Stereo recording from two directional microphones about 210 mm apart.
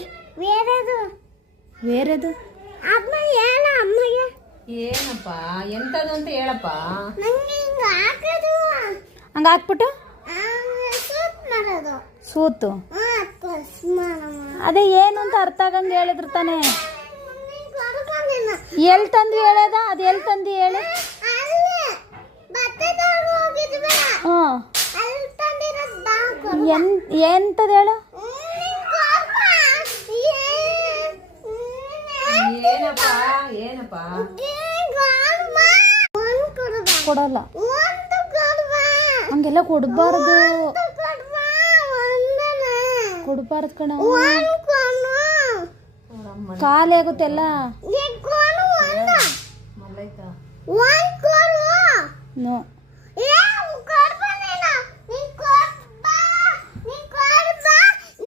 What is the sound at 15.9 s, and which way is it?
Speech, 5° left (ahead or behind).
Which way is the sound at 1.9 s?
30° right (ahead or behind).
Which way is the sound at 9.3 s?
10° left (ahead or behind).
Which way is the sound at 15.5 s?
15° right (ahead or behind).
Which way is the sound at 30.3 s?
10° right (ahead or behind).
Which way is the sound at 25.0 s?
10° right (ahead or behind).